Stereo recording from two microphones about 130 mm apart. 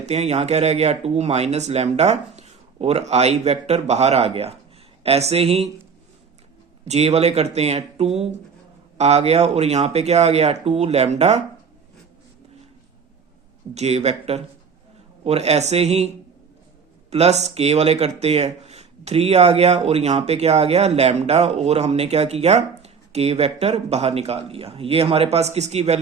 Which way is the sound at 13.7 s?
55° right (ahead or behind).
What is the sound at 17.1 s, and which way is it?
Speech, 55° right (ahead or behind).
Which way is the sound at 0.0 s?
60° right (ahead or behind).